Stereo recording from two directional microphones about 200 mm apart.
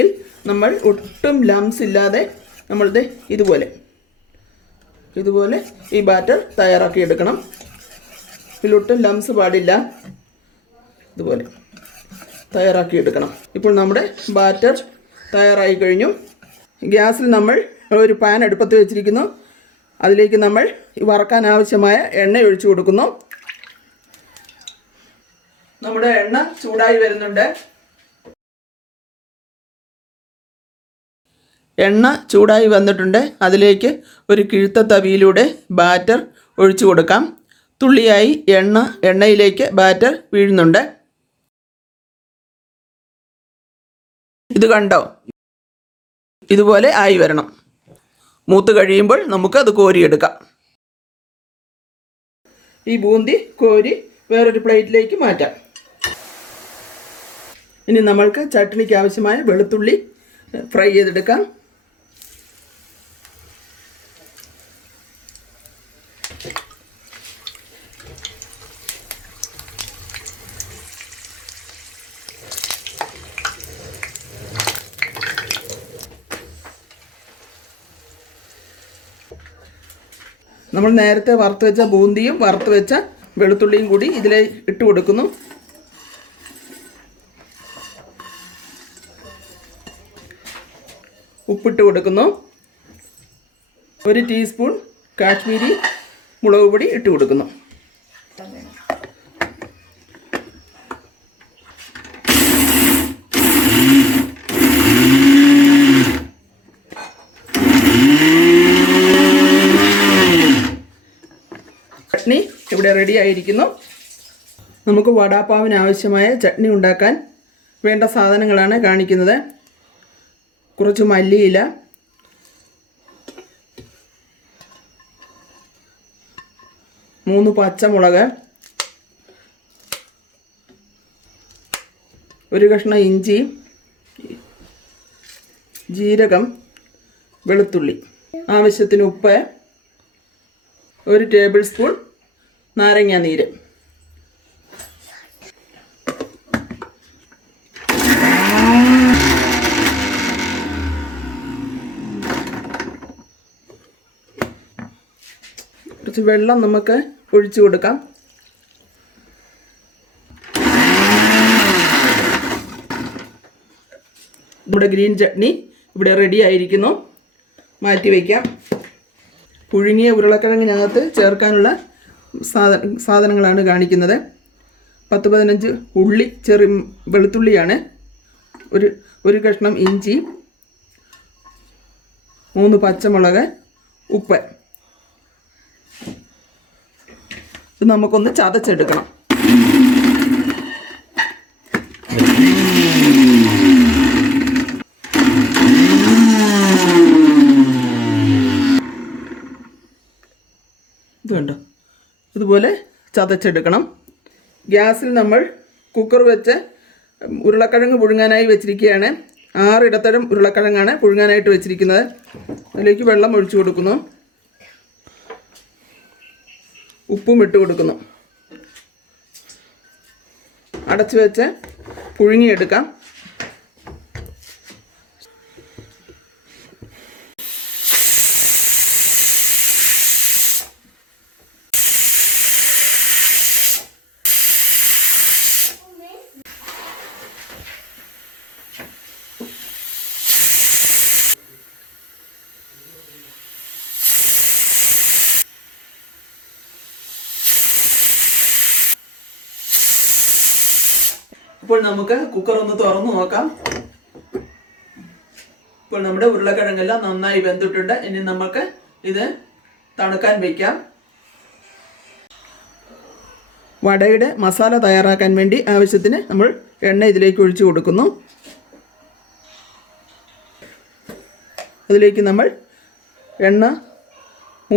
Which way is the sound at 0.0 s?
55° left (ahead or behind).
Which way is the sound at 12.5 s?
60° left (ahead or behind).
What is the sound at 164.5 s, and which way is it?
Speech, 35° left (ahead or behind).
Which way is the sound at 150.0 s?
Centre (ahead or behind).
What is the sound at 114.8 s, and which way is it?
Speech, 40° left (ahead or behind).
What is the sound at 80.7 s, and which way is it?
Speech, 45° left (ahead or behind).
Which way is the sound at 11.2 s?
60° left (ahead or behind).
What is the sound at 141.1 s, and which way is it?
Speech, 50° left (ahead or behind).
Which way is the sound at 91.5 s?
45° left (ahead or behind).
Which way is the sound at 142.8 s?
50° left (ahead or behind).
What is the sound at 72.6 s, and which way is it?
Stir, 5° left (ahead or behind).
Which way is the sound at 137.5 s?
45° left (ahead or behind).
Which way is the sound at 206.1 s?
50° left (ahead or behind).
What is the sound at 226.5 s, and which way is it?
Snort, 45° right (ahead or behind).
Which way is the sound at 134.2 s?
50° left (ahead or behind).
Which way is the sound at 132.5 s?
50° left (ahead or behind).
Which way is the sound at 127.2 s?
45° left (ahead or behind).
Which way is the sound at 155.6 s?
45° left (ahead or behind).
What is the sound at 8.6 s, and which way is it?
Speech, 60° left (ahead or behind).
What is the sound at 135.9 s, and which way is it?
Speech, 45° left (ahead or behind).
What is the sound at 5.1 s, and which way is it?
Speech, 60° left (ahead or behind).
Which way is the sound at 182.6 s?
45° left (ahead or behind).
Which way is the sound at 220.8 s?
60° left (ahead or behind).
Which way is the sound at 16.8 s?
40° left (ahead or behind).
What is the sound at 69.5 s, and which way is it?
Water, 5° left (ahead or behind).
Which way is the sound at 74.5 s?
5° left (ahead or behind).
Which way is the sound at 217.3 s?
55° left (ahead or behind).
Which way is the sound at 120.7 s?
50° left (ahead or behind).